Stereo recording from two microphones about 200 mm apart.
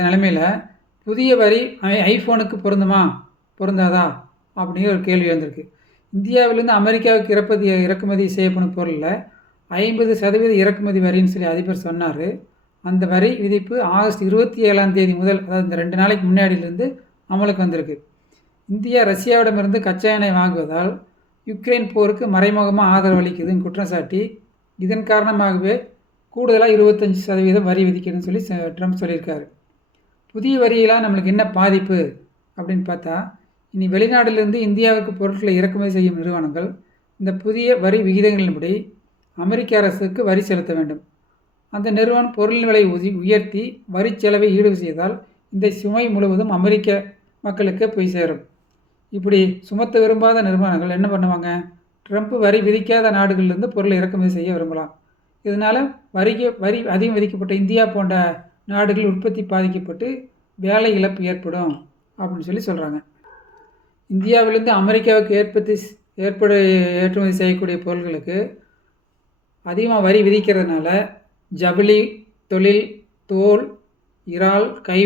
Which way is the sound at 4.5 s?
30° left (ahead or behind).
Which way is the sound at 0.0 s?
30° left (ahead or behind).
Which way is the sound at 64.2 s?
30° left (ahead or behind).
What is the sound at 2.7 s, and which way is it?
A man's voice, 25° left (ahead or behind).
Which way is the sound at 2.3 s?
45° left (ahead or behind).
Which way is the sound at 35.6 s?
30° left (ahead or behind).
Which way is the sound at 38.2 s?
30° left (ahead or behind).